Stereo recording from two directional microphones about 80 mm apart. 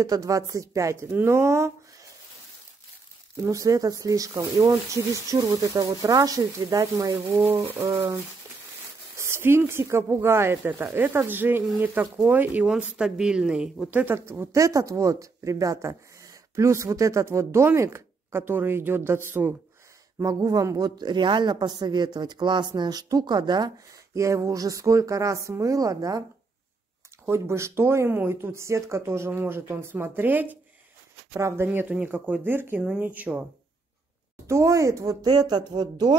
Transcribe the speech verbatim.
Это двадцать пять, но ну, этот слишком. И он чересчур вот это вот рашит, видать, моего э, сфинксика пугает это. Этот же не такой, и он стабильный. Вот этот вот, этот вот, ребята, плюс вот этот вот домик, который идет датсу, могу вам вот реально посоветовать. Классная штука, да. Я его уже сколько раз мыла, да. Хоть бы что ему. И тут сетка тоже может он смотреть. Правда, нету никакой дырки, но ничего. Стоит вот этот вот дом.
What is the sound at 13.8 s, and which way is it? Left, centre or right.
Speech, right.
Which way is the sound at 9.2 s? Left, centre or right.
Right.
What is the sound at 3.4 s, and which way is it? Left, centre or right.
Speech, right.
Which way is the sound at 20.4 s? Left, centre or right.
Right.